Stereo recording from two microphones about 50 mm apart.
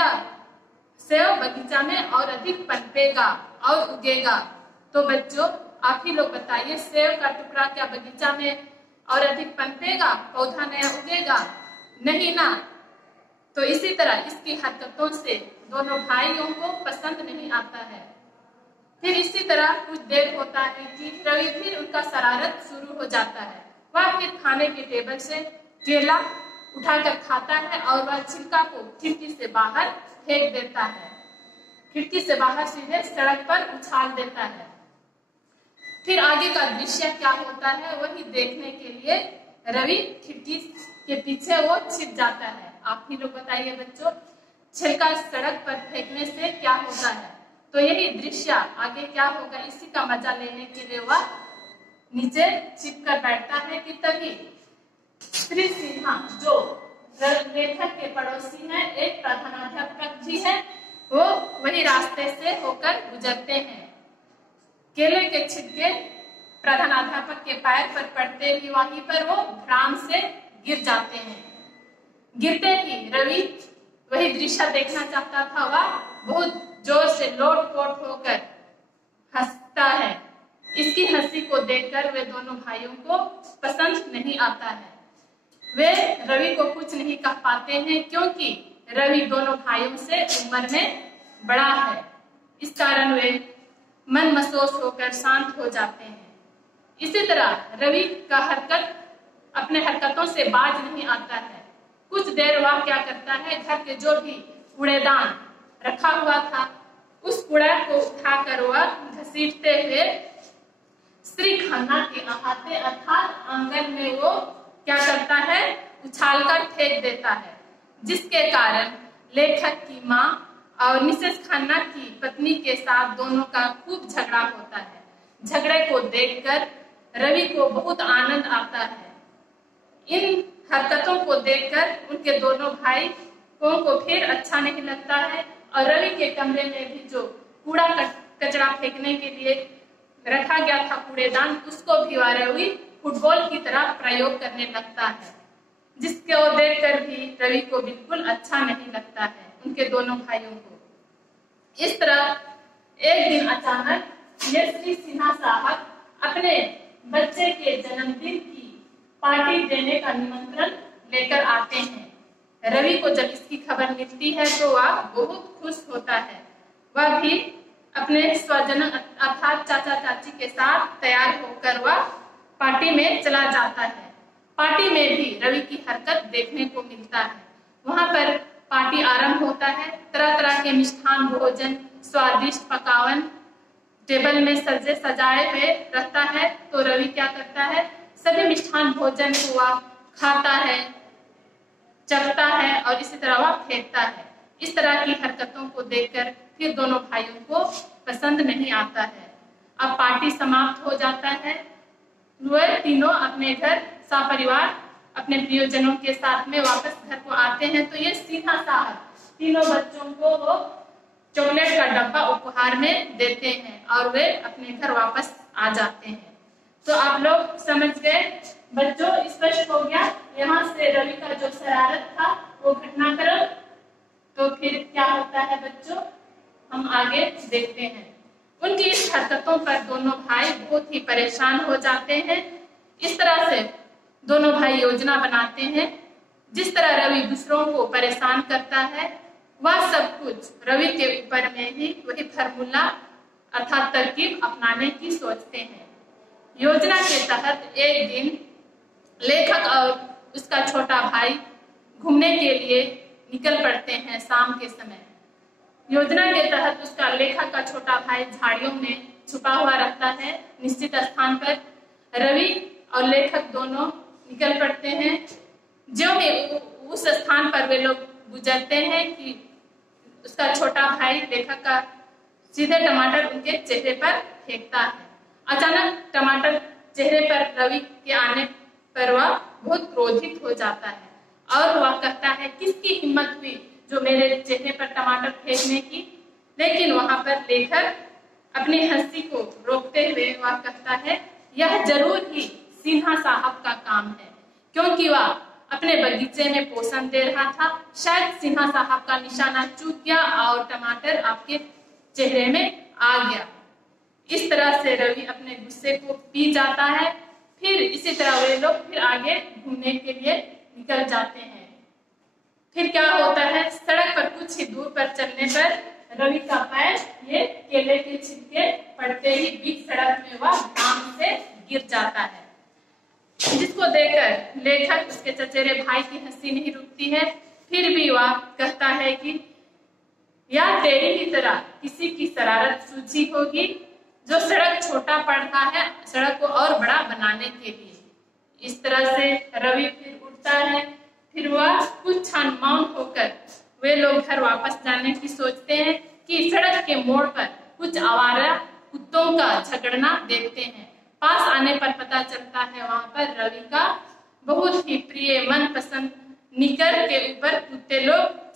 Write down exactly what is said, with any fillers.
सेब बगीचा में और अधिक पनपेगा और उगेगा। तो बच्चों आप ही लोग बताइए, सेब का टुकड़ा क्या बगीचा में और अधिक पनपेगा, पौधा नया उगेगा? नहीं ना। तो इसी तरह इसकी हरकतों से दोनों भाइयों को पसंद नहीं आता है। फिर इसी तरह कुछ देर होता है कि रवि फिर उनका शरारत शुरू हो जाता है। वह फिर खाने के टेबल से केला उठाकर खाता है और वह छिलका को खिड़की से बाहर फेंक देता है, खिड़की से बाहर सीधे सड़क पर उछाल देता है। फिर आगे का दृश्य क्या होता है वही देखने के लिए रवि खिड़की के पीछे वो छिप जाता है। आप ही लोग बताइए बच्चों, छिलका सड़क पर फेंकने से क्या होता है? तो यही दृश्य आगे क्या होगा, इसी का मजा लेने के लिए वह नीचे छिप कर बैठता है कि तभी श्री सिन्हा जो लेखक के पड़ोसी हैं, एक प्रधानाध्यापक जी हैं, वो वही रास्ते से होकर गुजरते हैं। केले के छिलके प्रधानाध्यापक के पैर पर पड़ते ही वहीं पर वो भ्राम से गिर जाते हैं। गिरते ही रवि वही दृश्य देखना चाहता था, वह बहुत जोर से लोट-पोट होकर हंसता है। इसकी हंसी को देखकर वे दोनों भाइयों को पसंद नहीं आता है। वे रवि को कुछ नहीं कह पाते हैं क्योंकि रवि दोनों भाइयों से उम्र में बड़ा है। इस कारण वे मन मसोस होकर शांत हो जाते हैं। इसी तरह रवि का हरकत अपने हरकतों से बाज नहीं आता है। कुछ देर वह क्या करता है, घर के जो भी कूड़ेदान रखा हुआ था उस कूड़ा को उठाकर वह घसीटते हुए श्री खन्ना के अहाते अर्थात आंगन में वो क्या करता है, उछालकर फेंक देता है, जिसके कारण लेखक की माँ और मिसेस खन्ना की पत्नी के साथ दोनों का खूब झगड़ा होता है। झगड़े को देखकर रवि को बहुत आनंद आता है। इन हरकतों को देखकर उनके दोनों भाई को फिर अच्छा नहीं लगता है और रवि के कमरे में भी जो कूड़ा कचरा फेंकने के लिए रखा गया था कूड़ेदान, उसको भी रवि फुटबॉल की तरह प्रयोग करने लगता है, जिसको देखकर भी रवि को बिल्कुल अच्छा नहीं लगता है उनके दोनों भाइयों को। इस तरह एक दिन अचानक ये श्री सिन्हा साहब अपने बच्चे के जन्मदिन की पार्टी देने का निमंत्रण लेकर आते हैं। रवि को जब इसकी खबर मिलती है तो वह बहुत खुश होता है। वह भी अपने स्वजन अर्थात चाचा चाची के साथ तैयार होकर वह पार्टी में चला जाता है। पार्टी में भी रवि की हरकत देखने को मिलता है। वहां पर पार्टी आरंभ होता है। तरह तरह के मिष्ठान भोजन, स्वादिष्ट पकावन टेबल में सजे सजाए हुए रहता है। तो रवि क्या करता है, सभी मिष्ठान भोजन को वह खाता है। चखता है और इसी तरह वह फेंकता है। इस तरह की हरकतों को देखकर फिर दोनों भाइयों को पसंद नहीं आता है। अब पार्टी समाप्त हो जाता है। वह तीनों अपने घर सपरिवार अपने प्रियजनों के साथ में वापस घर को आते हैं। तो ये सीधा साधा तीनों बच्चों को वो चॉकलेट का डब्बा उपहार में देते हैं और वे अपने घर वापस आ जाते हैं। तो आप लोग समझ गए बच्चों, स्पष्ट हो गया। यहाँ से रवि का जो शरारत था वो घटनाक्रम, तो फिर क्या होता है बच्चों, हम आगे देखते हैं। उनकी इस हरकतों पर दोनों भाई बहुत ही परेशान हो जाते हैं। इस तरह से दोनों भाई योजना बनाते हैं। जिस तरह रवि दूसरों को परेशान करता है वह सब कुछ रवि के ऊपर में ही वही फार्मूला अर्थात तरकीब अपनाने की सोचते हैं। योजना के तहत एक दिन लेखक और उसका छोटा भाई घूमने के लिए निकल पड़ते हैं शाम के समय। योजना के तहत उसका लेखक का छोटा भाई झाड़ियों में छुपा हुआ रहता है निश्चित स्थान पर। रवि और लेखक दोनों निकल पड़ते हैं। जो ही उस स्थान पर वे लोग गुजरते हैं कि उसका छोटा भाई लेखक का सीधे टमाटर उनके चेहरे पर फेंकता है। अचानक टमाटर चेहरे पर रवि के आने पर वह बहुत क्रोधित हो जाता है और वह कहता है किसकी हिम्मत हुई जो मेरे चेहरे पर टमाटर फेंकने की। लेकिन वहां पर लेखक अपनी हंसी को रोकते हुए वह कहता है यह जरूर ही सिन्हा साहब का काम है, क्योंकि वह अपने बगीचे में पोषण दे रहा था। शायद सिन्हा साहब का निशाना चूक गया और टमाटर आपके चेहरे में आ गया। इस तरह से रवि अपने गुस्से को पी जाता है। फिर इसी तरह वे लोग फिर आगे घूमने के लिए निकल जाते हैं। फिर क्या होता है, सड़क पर कुछ ही दूर पर चलने पर रवि का पैर ये केले के छिलके पड़ते ही बीच सड़क में वह धाम से गिर जाता है, जिसको देखकर लेखक उसके चचेरे भाई की हंसी नहीं रुकती है। फिर भी वह कहता है कि यह तेरी ही तरह किसी की शरारत सूझी होगी जो सड़क छोटा पड़ रहा है सड़क को और बड़ा बनाने के लिए। इस तरह से रवि फिर उठता है। फिर वह कुछ क्षण मौन होकर वे लोग घर वापस जाने की सोचते हैं कि सड़क के मोड़ पर कुछ आवारा कुत्तों का झगड़ना देखते हैं। पास आने पर पता चलता है वहां पर रवि का बहुत ही प्रिय मनपसंद निकर के ऊपर कुत्ते लोग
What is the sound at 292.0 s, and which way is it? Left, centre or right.
A woman's voice, centre.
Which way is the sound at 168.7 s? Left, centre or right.
Centre.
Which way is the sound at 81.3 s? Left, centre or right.
Centre.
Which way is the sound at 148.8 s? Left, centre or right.
Centre.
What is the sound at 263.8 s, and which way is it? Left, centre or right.
A woman's voice, right.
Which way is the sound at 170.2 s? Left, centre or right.
Centre.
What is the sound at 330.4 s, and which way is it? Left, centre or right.
A woman's voice, centre.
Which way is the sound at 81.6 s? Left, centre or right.
Centre.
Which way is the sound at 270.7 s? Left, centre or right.
Centre.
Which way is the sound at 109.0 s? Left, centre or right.
Left.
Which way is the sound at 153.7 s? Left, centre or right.
Centre.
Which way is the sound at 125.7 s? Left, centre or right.
Centre.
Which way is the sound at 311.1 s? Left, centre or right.
Centre.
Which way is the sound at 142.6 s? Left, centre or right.
Centre.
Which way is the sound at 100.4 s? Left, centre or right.
Centre.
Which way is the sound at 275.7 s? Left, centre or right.
Centre.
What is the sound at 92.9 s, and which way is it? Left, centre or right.
A woman's voice, centre.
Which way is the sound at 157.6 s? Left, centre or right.
Centre.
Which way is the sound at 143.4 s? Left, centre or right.
Centre.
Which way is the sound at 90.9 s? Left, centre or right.
Centre.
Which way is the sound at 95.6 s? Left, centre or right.
Centre.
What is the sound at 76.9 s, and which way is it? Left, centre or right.
A woman's voice, centre.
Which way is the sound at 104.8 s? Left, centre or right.
Right.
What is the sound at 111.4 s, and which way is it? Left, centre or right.
A woman's voice, centre.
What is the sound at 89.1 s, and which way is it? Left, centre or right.
A woman's voice, centre.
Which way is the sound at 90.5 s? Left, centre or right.
Centre.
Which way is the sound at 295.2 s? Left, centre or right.
Right.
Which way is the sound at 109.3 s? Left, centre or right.
Centre.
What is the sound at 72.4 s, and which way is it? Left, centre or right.
A woman's voice, centre.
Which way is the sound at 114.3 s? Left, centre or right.
Centre.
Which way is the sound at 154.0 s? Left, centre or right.
Centre.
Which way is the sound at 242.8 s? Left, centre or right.
Right.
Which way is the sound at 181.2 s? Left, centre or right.
Right.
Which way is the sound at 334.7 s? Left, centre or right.
Centre.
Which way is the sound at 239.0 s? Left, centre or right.
Centre.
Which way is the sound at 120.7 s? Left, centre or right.
Centre.